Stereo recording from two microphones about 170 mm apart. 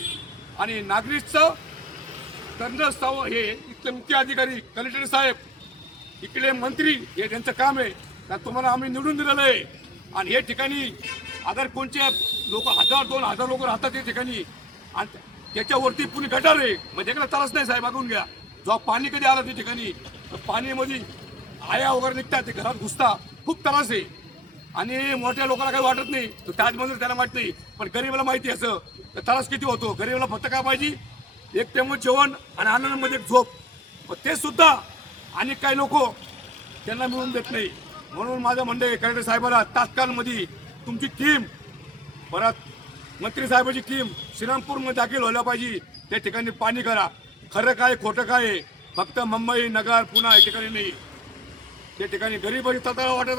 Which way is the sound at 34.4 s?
20° right (ahead or behind).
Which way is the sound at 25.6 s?
25° right (ahead or behind).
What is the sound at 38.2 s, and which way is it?
A man's voice, centre (ahead or behind).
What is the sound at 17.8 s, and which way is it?
A man's voice, 20° right (ahead or behind).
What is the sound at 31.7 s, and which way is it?
A man's voice, 20° right (ahead or behind).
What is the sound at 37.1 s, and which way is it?
A man's voice, 50° right (ahead or behind).